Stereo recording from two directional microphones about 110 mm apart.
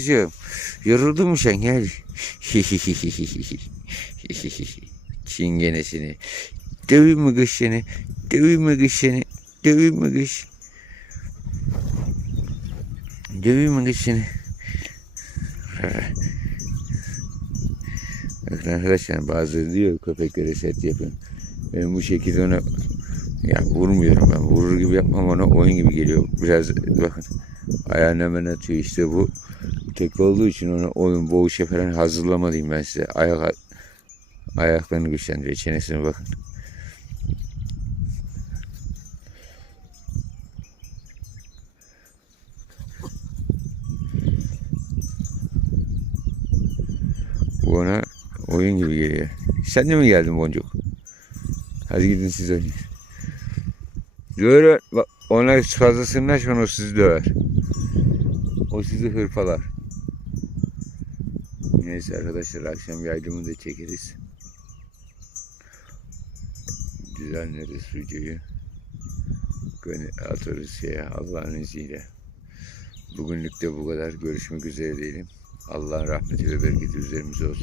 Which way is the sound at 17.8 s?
40° right (ahead or behind).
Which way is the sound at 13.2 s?
40° right (ahead or behind).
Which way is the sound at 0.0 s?
20° right (ahead or behind).